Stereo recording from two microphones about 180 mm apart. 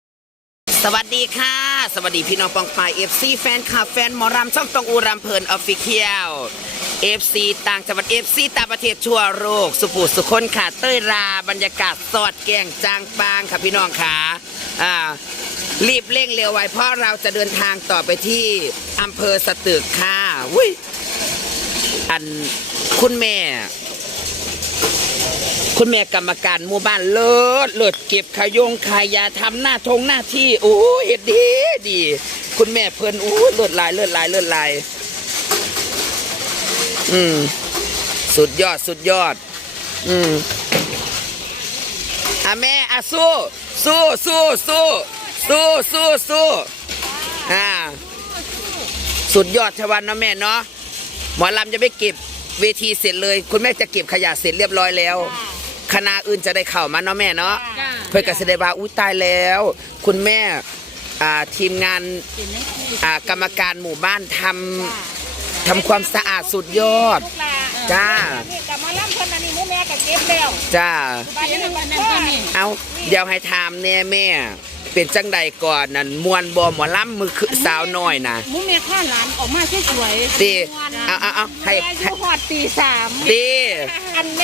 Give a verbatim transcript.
สวัสดีค่ะสวัสดีพี่น้องปองปาย เอฟ ซี แฟนคลับแฟนหมอรำช่องตองอูรำเพลินออฟฟิเชียล เอฟ ซี ต่างจังหวัด เอฟ ซี ต่างประเทศทั่วโลกสุภูสุคนค่ะเต้ยราบรรยากาศสอดแกงจางปางค่ะพี่น้องค่ะอ่ารีบเร่งเร็วไว้เพราะเราจะเดินทางต่อไปที่อำเภอสตึกค่ะอุ้ยอันคุณแม่คุณแม่กรรมการหมู่บ้านเลิศเลิศเก็บขยงขายาทำหน้าทงหน้าที่โอ้เฮ็ดดีดีคุณแม่เพิ่นโอ้เลิศลายเลิศลายเลิศลายอืมสุดยอดสุดยอดอืมอ่ะแม่อ่ะสู้สู้สู้สู้สู้สู้สู้อ่าสุดยอดชวันเนาะแม่เนาะหมอลำจะไม่เก็บเวทีเสร็จเลยคุณแม่จะเก็บขยะเสร็จเรียบร้อยแล้วคณะอื่นจะได้เข้ามาเนาะแม่เนาะเพื่อกษตรบาอุ้ยตายแล้วคุณแม่อ่าทีมงานอ่ากรรมการหมู่บ้านทำทำความสะอาดสุดยอดจ้าจ้าเอาเดี๋ยวให้ถามแน่แม่เป็นจังใดก่อนนั่นมวนบอหมอล่ำมือคือสาวน้อยนะมุ้งแม่ข้าหลานออกมาสวยๆตีเอาเอาเอาให้หอดตีสามตี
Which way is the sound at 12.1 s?
10° left (ahead or behind).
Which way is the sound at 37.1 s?
10° right (ahead or behind).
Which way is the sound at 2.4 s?
15° left (ahead or behind).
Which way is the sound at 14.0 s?
Centre (ahead or behind).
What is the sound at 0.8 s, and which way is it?
Speech, 5° left (ahead or behind).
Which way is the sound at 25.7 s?
30° right (ahead or behind).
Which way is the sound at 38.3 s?
5° right (ahead or behind).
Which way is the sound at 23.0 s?
Centre (ahead or behind).